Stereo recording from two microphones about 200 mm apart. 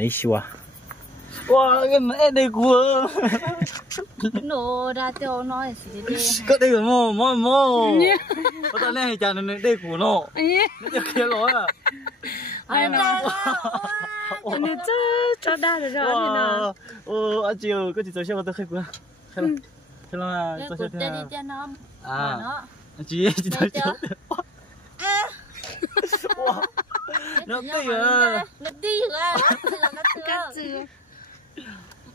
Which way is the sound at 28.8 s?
5° right (ahead or behind).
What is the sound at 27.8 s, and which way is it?
Speech, 5° left (ahead or behind).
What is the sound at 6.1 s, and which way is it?
Speech, centre (ahead or behind).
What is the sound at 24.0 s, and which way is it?
Speech, 10° left (ahead or behind).